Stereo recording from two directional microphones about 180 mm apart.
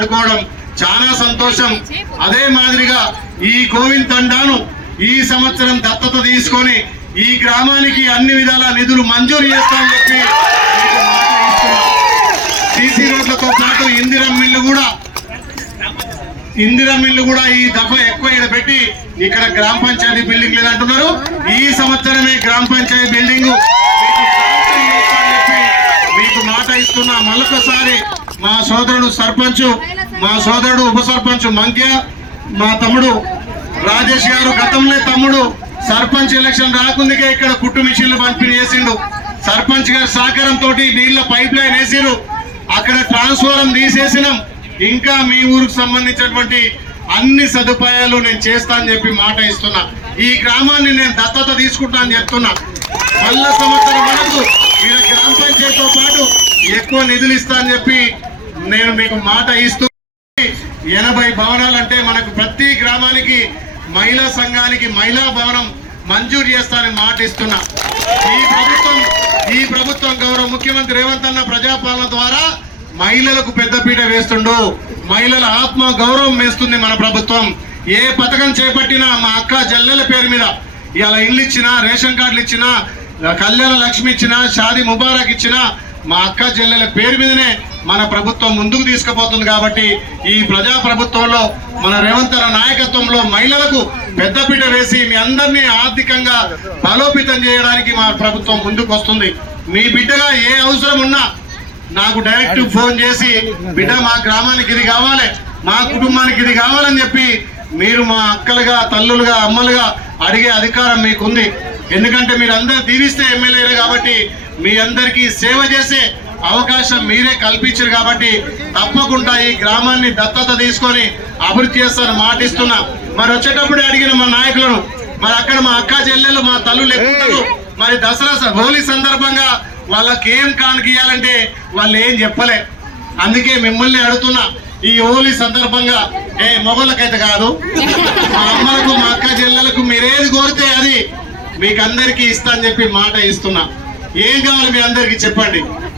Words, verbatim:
చాలా సంతోషం. అదే మాదిరిగా ఈ గోవింద్ తండాను ఈ సంవత్సరం దత్తత తీసుకొని ఈ గ్రామానికి అన్ని విధాల నిధులు మంజూరు చేస్తామని చెప్పి సీసీ రోడ్లతో పాటు ఇందిరం మిల్లు కూడా ఇందిరా మిల్లు కూడా ఈ దఫా ఎక్కువ ఇక్కడ పెట్టి ఇక్కడ గ్రామ పంచాయతీ బిల్డింగ్ లేదంటున్నారు. ఈ సంవత్సరమే గ్రామ పంచాయతీ బిల్డింగ్ మీకు మాట ఇస్తున్నా. మరొకసారి మా సోదరుడు సర్పంచ్, మా సోదరుడు ఉప సర్పంచ్ మంక్య, మా తమ్ముడు రాజేష్ గారు గతంలో తమ్ముడు సర్పంచ్ ఎలక్షన్ రాకుందికే ఇక్కడ కుట్టు మిషన్లు పంపిణీ చేసిండు. సర్పంచ్ గారి సహకారంతో నీళ్ళ పైప్ లైన్ వేసిరు. అక్కడ ట్రాన్స్ఫారం తీసేసినాం. ఇంకా మీ ఊరికి సంబంధించినటువంటి అన్ని సదుపాయాలు నేను చేస్తా అని చెప్పి మాట ఇస్తున్నా. ఈ గ్రామాన్ని నేను దత్తత తీసుకుంటా అని చెప్తున్నా. మళ్ళా సంవత్సరం వరకు మీరు గ్రామ పంచాయతీతో పాటు ఎక్కువ నిధులు ఇస్తా అని చెప్పి నేను మీకు మాట ఇస్తూ ఎనభై భవనాలు అంటే మనకు ప్రతి గ్రామానికి మహిళా సంఘానికి మహిళా భవనం మంజూరు చేస్తానని మాట ఇస్తున్నా. ఈ ప్రభుత్వం ఈ ప్రభుత్వం గౌరవ ముఖ్యమంత్రి రేవంత్ అన్న ప్రజాపాలన ద్వారా మహిళలకు పెద్దపీట వేస్తుండు. మహిళల ఆత్మ గౌరవం వేస్తుంది మన ప్రభుత్వం. ఏ పథకం చేపట్టినా మా అక్క జల్లెల పేరు మీద ఇలా ఇల్లు ఇచ్చినా, రేషన్ కార్డులు ఇచ్చినా, కళ్యాణ లక్ష్మి ఇచ్చినా, షాదీ ముబారక్ ఇచ్చినా మా అక్క జల్లెల పేరు మీదనే మన ప్రభుత్వం ముందుకు తీసుకుపోతుంది. కాబట్టి ఈ ప్రజా ప్రభుత్వంలో మన రేవంత్ నాయకత్వంలో మహిళలకు పెద్దపీట వేసి మీ అందరినీ ఆర్థికంగా బలోపేతం చేయడానికి మా ప్రభుత్వం ముందుకు వస్తుంది. మీ బిడ్డగా ఏ అవసరం ఉన్నా నాకు డైరెక్ట్ ఫోన్ చేసి బిడ్డ మా గ్రామానికి ఇది కావాలి, మా కుటుంబానికి ఇది కావాలని చెప్పి మీరు మా అక్కలుగా, తల్లులుగా, అమ్మలుగా అడిగే అధికారం మీకుంది. ఎందుకంటే మీరు అందరూ దీవిస్తే ఎమ్మెల్యేలే కాబట్టి మీ అందరికీ సేవ చేసే అవకాశం మీరే కల్పించారు. కాబట్టి తప్పకుండా ఈ గ్రామాన్ని దత్తత తీసుకొని అభివృద్ధి చేస్తారని మాటిస్తున్నా. మరి వచ్చేటప్పుడే అడిగిన మా నాయకులను, మరి అక్కడ మా అక్క చెల్లెలు, మా తల్లులు ఎక్కుతారు. మరి దసరా హోలీ సందర్భంగా వాళ్ళకి ఏం కానుకియాలంటే వాళ్ళు ఏం చెప్పలే. అందుకే మిమ్మల్ని అడుగుతున్నా, ఈ హోలీ సందర్భంగా ఏ మొగళ్ళకైతే కాదు, మా అమ్మలకు, మా అక్క చెల్లెలకు మీరేది కోరితే అది మీకు అందరికీ ఇస్తా అని చెప్పి మాట ఇస్తున్నా. ఏం కావాలి మీ అందరికీ చెప్పండి.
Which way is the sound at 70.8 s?
15° left (ahead or behind).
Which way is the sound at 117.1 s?
10° left (ahead or behind).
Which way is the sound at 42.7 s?
10° left (ahead or behind).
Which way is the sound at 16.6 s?
15° left (ahead or behind).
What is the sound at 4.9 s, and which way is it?
A man's voice, 15° left (ahead or behind).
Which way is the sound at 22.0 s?
15° left (ahead or behind).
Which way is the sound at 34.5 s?
15° left (ahead or behind).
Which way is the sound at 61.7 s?
15° left (ahead or behind).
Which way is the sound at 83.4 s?
10° left (ahead or behind).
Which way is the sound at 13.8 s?
15° left (ahead or behind).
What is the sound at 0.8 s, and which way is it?
A man's voice, 15° left (ahead or behind).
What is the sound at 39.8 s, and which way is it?
A man's voice, 10° left (ahead or behind).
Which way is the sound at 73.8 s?
15° left (ahead or behind).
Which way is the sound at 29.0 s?
15° left (ahead or behind).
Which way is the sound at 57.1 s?
10° left (ahead or behind).